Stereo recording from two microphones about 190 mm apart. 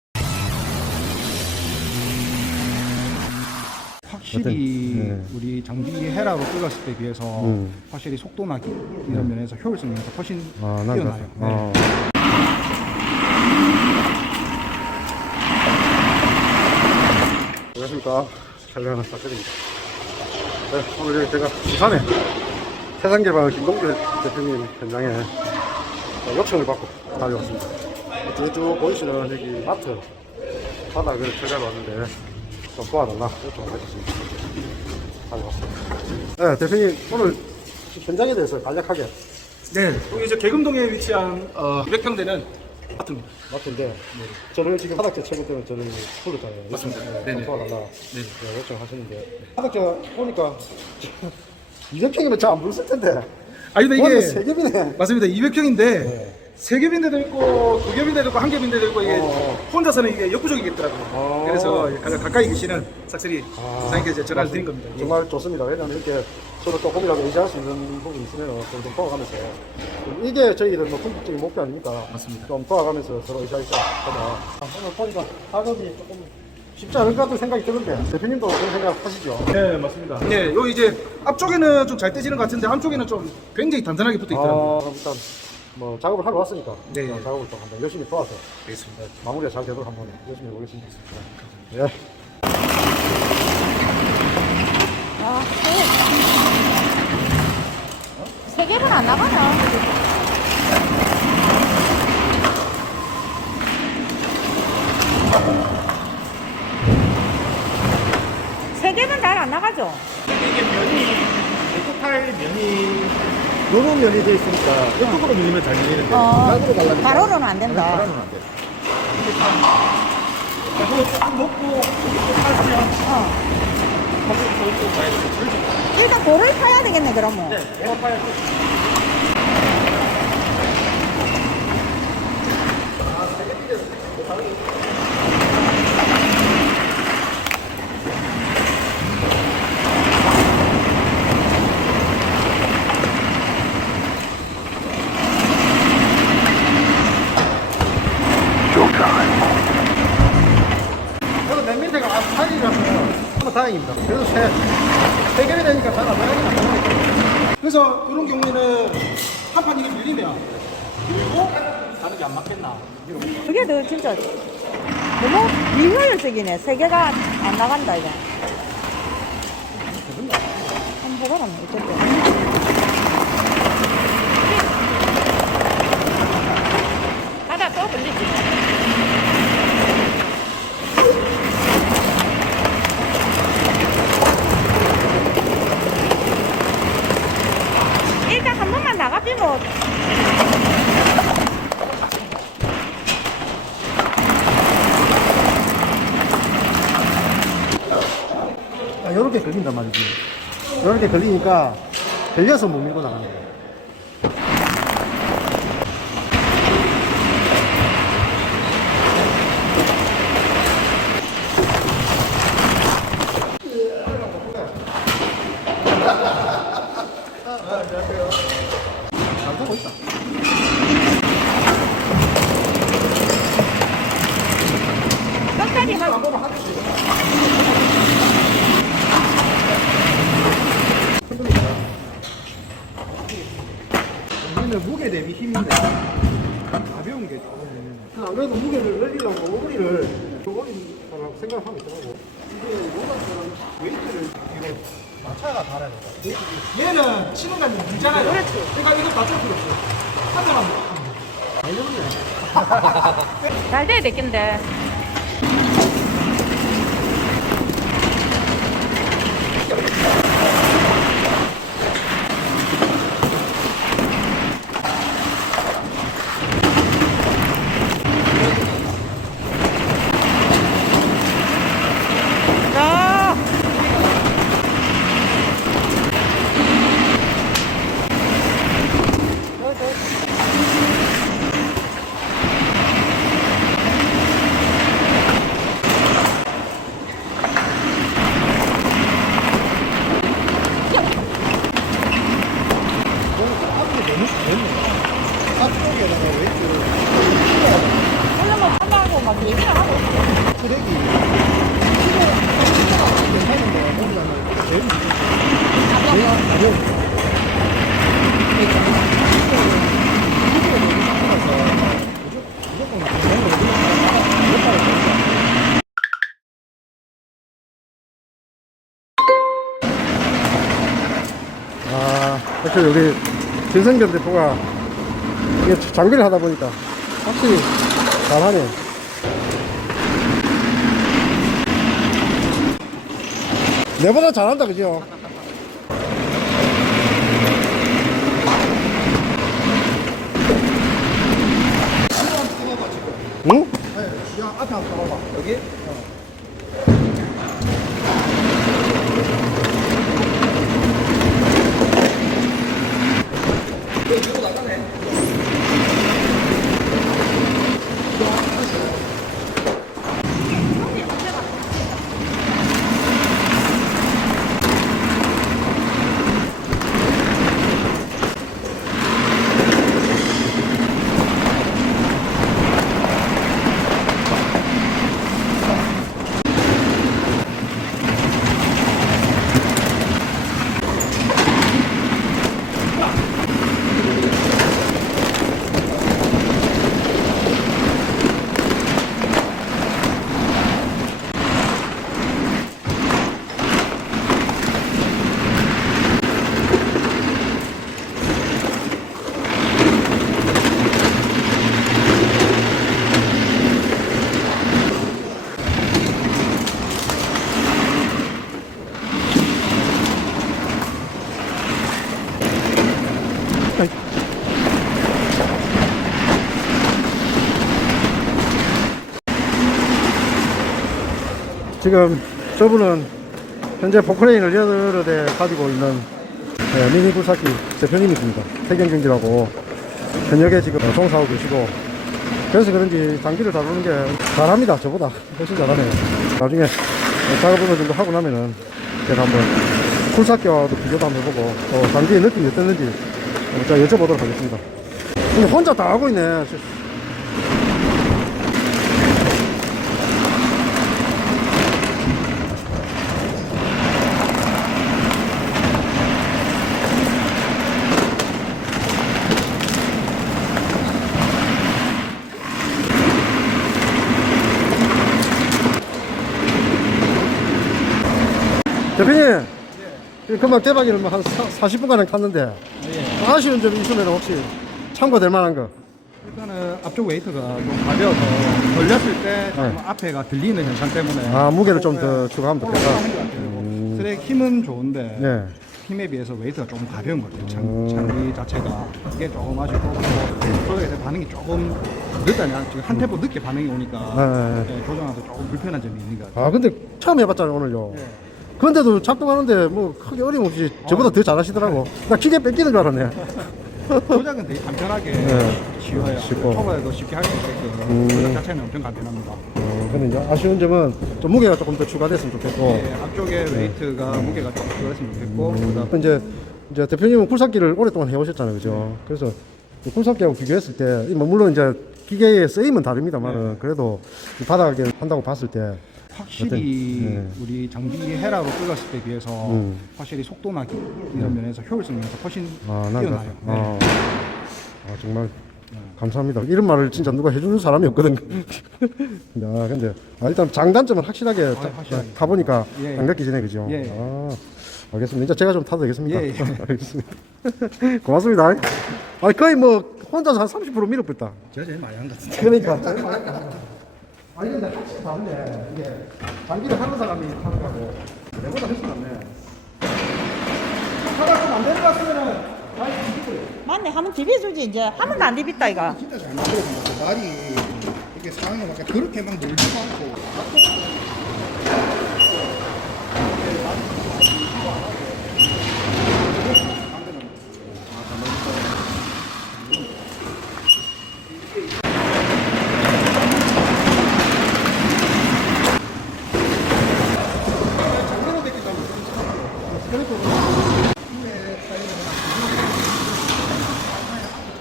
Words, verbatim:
확실히 네. 우리 장비 헤라로 끌었을 때 비해서 음. 확실히 속도나 이런 네. 면에서 효율성 면에서 훨씬 아, 뛰어나요. 네. 아. 안녕하십니까. 촬영하는 사건입니다. 네, 오늘 제가 부산에 세상개발 김동규 대표님 현장에 요청을 받고 다녀왔습니다. 쭉 보이시는 여기 마트 바닥을 철거해 왔는데 좀 도와달라 요청을 해주셨습니다. 다녀왔습니다. 네, 대표님 오늘 현장에 대해서 간략하게. 네, 여기 이제 계금동에 위치한 어, 이백 평대는 마트입니다. 마트인데 네. 저를 지금 바닥재 철거 때문에 저를 부르잖아요. 맞습니다. 네, 도와달라 네. 네, 요청하시는데 바닥재 보니까 이백 평이면 잘 안 부르실 텐데. 아 근데 이게 세 겹이네. 맞습니다. 이백 평인데 네. 세 겹인데도 있고 두 겹인데도 있고 한 겹인데도 있고 이게 어. 혼자서는 이게 역부족이겠더라고요. 어. 그래서 가까이 계시는 싹쓸이 사장님께 아. 이제 전화를 드린 겁니다. 정말 예. 좋습니다. 왜냐하면 이렇게 저도 조금이라도 의지할 수 있는 부분이 있으면 좀 도와가면서 이게 저희들 뭐 궁극적인 목표 아닙니까? 맞습니다. 좀 도와가면서 서로 의지하자 하다. 오늘 보니까 작업이 조금 쉽지 않을 것 같은 생각이 드는데 대표님도 그런 생각 하시죠? 네, 맞습니다. 네, 요 이제 앞쪽에는 좀 잘 떼지는 것 같은데 안쪽에는 좀 굉장히 단단하게 붙어 있더라고요. 아, 일단 뭐 작업을 하러 왔으니까 네. 작업을 또 한번 열심히 도와서 알겠습니다. 마무리가 잘 되도록 한번 열심히 해보겠습니다. 네. 아, 세, 세 개는 안 나가나? 세 개는 잘 안 나가죠? 이게 면이, 에코팔 면이 요런 면이 되어 있으니까 이쪽으로 밀리면 잘 밀리는데 어, 가로로는 안 된다. 가로로는 안 돼. 그거 딱 먹고 어. 일단 볼을 파야 되겠네 그러면. 네, 볼을 파야 돼. 다행입니다. 그래도 세, 세 개를 되니까 잘 안 나가긴 안 나가니까. 그래서 이런 경우에는 한 판 이게 밀리면 밀고 가는 게 안 맞겠나. 그게 더 진짜 너무 비효율적이네. 세 개가 안 나간다 이거. 한번 해봐라. 어쨌든. 하나 또 걸리지. 일단 한 번만 나가비 뭐. 아, 요렇게 걸린단 말이지. 요렇게 걸리니까 걸려서 못 밀고 나가는 거야. 잘 보고 있다. 끝까지 하고. 우리는 무게 대비 힘인데 가벼운 게 좋아. 안 그래도 무게를 늘리려고 오리를 오리라고 생각하고 있더라고. 이게 로마처럼 웨이트를 이거 마차가 달아야 돼. 얘는 치는 감이 있잖아요. 그렇지. 그러니까 이거 맞출 필요 없어. 한 대만 하면 돼. 잘 돼야 되겠는데. 앞쪽에다가 웨이트를 하려면 참아하고 막 얘기를 하고 트랙이 키로 괜찮은데 거기다는 제일 내가 가벼우니까 무조건 무조건 아, 확실히 우리 진성균 대표가 이게 장비를 하다 보니까 확실히 잘하네. 내보다 잘한다, 그죠? 응? 네, 야, 앞에 한번 따라봐. 여기? 어. 이거 나가네. 지금 저분은 현재 포크레인을 여러 대 가지고 있는 네, 미니 굴삭기 대표님이십니다. 태경경기라고 현역에 지금 종사하고 계시고, 그래서 그런지 장비를 다루는 게 잘합니다. 저보다 훨씬 잘하네요. 나중에 작업 부분 정도 하고 나면은 제가 한번 굴삭기와도 비교도 한번 해보고 또 장비의 느낌이 어땠는지 제가 여쭤보도록 하겠습니다. 근데 혼자 다 하고 있네. 대표님, 네. 금방 대박이는 한 사십 분간은 탔는데, 네. 아쉬운 점이 있으면 혹시 참고될 만한 거? 일단은 앞쪽 웨이트가 좀 가벼워서 돌렸을 때 네. 앞에가 들리는 현상 때문에 아, 무게를 좀 더 추가하면 좋겠다. 음. 트랙 힘은 좋은데 네. 힘에 비해서 웨이트가 조금 가벼운 것 같아요. 음. 장비 자체가 이게 조금 아쉽고 프로에 대해 반응이 조금 늦다냐, 지금 한 템포 늦게 반응이 오니까 네. 네, 조정하면서 조금 불편한 점이 있는 것 같아요. 아, 근데 처음 해봤잖아요 오늘요. 네. 그런데도 작동하는데 뭐 크게 어림없이 저보다 어, 더 잘하시더라고. 네. 나 기계 뺏기는 줄 알았네. 조작은 되게 간편하게 네. 쉬워요. 초보에도 쉽게 할 수 있게끔 음. 조작 자체는 엄청 간편합니다. 어, 근데 이제 아쉬운 점은 좀 무게가 조금 더 추가됐으면 좋겠고, 네, 앞쪽에 네. 웨이트가 네. 무게가 조금 추가됐으면 좋겠고, 음. 그다음 이제 이제 대표님은 굴삭기를 오랫동안 해오셨잖아요, 그죠? 네. 그래서 굴삭기하고 비교했을 때, 뭐 물론 이제 기계의 쓰임은 다릅니다만은 네. 그래도 바닥에 한다고 봤을 때. 확실히 네. 우리 장비 헤라로 끌었을 때 비해서 음. 확실히 속도나 이런 네. 면에서 효율성 면에서 훨씬 아, 뛰어나요. 네. 아, 아 정말 네. 감사합니다. 이런 말을 진짜 누가 해주는 사람이 없거든. 야, 근데 아, 일단 장단점은 확실하게 아, 타, 타보니까 예, 예. 안 느끼지네, 그죠? 예, 예. 아, 알겠습니다. 이제 제가 좀 타도 되겠습니까? 예, 예. 알겠습니다. 고맙습니다. 아, 거의 뭐 혼자서 한 삼십 퍼센트 밀어붙다. 제가 제일 많이 한 것 같은데. 그러니까. 아니 근데 확실히 다르네. 이게 장비를 하는 사람이 하는 거고 내보다 훨씬 낫네. 하다 좀 안 되는 거 같으면은 다리 비비고요. 맞네. 하면 비비주지. 이제 하면 안 비비다 이거. 진짜 잘 만들어진다. 다리 이렇게 상황에 맞게 그렇게 막 놀지도 않고.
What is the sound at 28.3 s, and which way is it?
Speech, 20° left (ahead or behind).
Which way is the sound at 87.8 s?
25° left (ahead or behind).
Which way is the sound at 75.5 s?
20° left (ahead or behind).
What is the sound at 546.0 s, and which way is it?
Speech, 5° left (ahead or behind).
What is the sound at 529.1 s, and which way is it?
Speech, 5° left (ahead or behind).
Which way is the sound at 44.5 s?
40° left (ahead or behind).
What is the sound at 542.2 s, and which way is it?
A man's voice, 20° left (ahead or behind).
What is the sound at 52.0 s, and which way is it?
Speech, 30° left (ahead or behind).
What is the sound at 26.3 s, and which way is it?
Speech, 5° left (ahead or behind).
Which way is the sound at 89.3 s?
20° left (ahead or behind).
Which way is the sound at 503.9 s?
20° left (ahead or behind).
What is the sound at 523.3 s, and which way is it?
Speech, 10° left (ahead or behind).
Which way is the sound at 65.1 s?
20° left (ahead or behind).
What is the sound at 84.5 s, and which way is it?
Speech, 30° left (ahead or behind).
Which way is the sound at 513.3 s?
Centre (ahead or behind).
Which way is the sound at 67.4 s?
25° left (ahead or behind).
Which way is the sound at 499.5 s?
25° left (ahead or behind).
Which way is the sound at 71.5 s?
25° left (ahead or behind).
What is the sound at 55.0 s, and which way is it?
A man's voice, centre (ahead or behind).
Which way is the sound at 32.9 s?
Centre (ahead or behind).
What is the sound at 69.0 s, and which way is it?
Speech, 20° left (ahead or behind).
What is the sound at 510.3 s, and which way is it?
Speech, 35° left (ahead or behind).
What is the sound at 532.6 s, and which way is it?
Speech, 25° left (ahead or behind).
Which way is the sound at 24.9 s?
10° left (ahead or behind).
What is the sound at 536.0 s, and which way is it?
Speech, 20° left (ahead or behind).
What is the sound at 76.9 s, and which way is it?
Speech, 15° left (ahead or behind).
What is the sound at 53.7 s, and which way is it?
A man's voice, 5° right (ahead or behind).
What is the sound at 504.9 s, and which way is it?
Speech, 10° left (ahead or behind).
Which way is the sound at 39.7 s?
10° right (ahead or behind).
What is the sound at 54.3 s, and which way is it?
Speech, 25° left (ahead or behind).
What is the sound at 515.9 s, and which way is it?
Speech, 30° left (ahead or behind).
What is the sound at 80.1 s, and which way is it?
A man's voice, centre (ahead or behind).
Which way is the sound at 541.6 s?
5° left (ahead or behind).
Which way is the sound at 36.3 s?
5° left (ahead or behind).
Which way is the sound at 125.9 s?
20° left (ahead or behind).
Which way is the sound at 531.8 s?
5° left (ahead or behind).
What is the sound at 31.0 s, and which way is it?
Speech, 20° left (ahead or behind).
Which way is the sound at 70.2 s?
25° left (ahead or behind).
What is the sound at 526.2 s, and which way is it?
Speech, 5° left (ahead or behind).